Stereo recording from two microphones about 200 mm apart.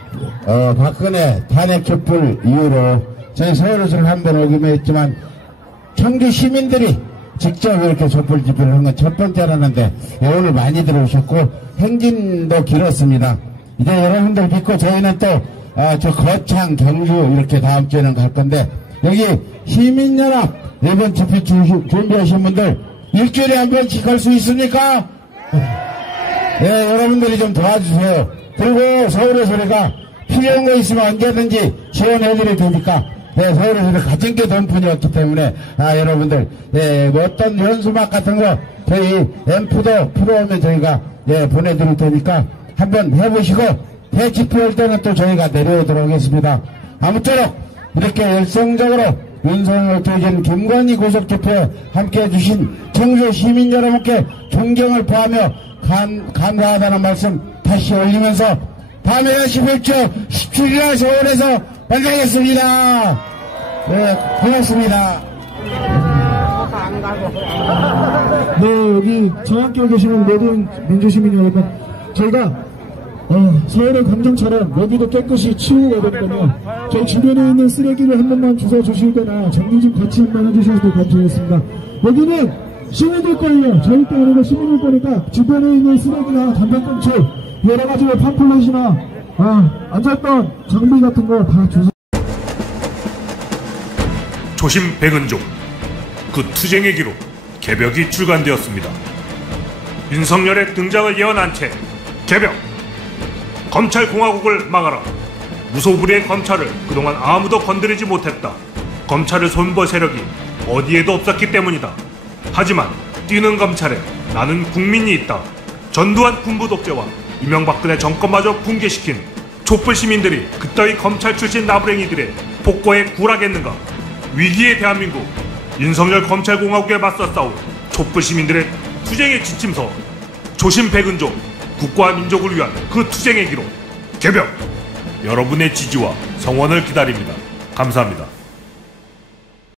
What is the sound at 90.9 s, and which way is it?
A man's voice, 15° right (ahead or behind).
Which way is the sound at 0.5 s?
30° left (ahead or behind).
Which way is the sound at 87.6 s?
30° left (ahead or behind).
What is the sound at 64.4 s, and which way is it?
A man's voice, 45° left (ahead or behind).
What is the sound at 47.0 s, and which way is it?
A man's voice, 45° left (ahead or behind).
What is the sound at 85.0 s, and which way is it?
A man's voice, 15° left (ahead or behind).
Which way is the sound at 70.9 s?
50° right (ahead or behind).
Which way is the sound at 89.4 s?
Centre (ahead or behind).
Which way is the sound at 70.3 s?
35° right (ahead or behind).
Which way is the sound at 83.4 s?
30° right (ahead or behind).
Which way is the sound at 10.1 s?
45° left (ahead or behind).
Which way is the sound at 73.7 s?
35° right (ahead or behind).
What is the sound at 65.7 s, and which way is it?
Music, centre (ahead or behind).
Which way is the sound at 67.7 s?
15° right (ahead or behind).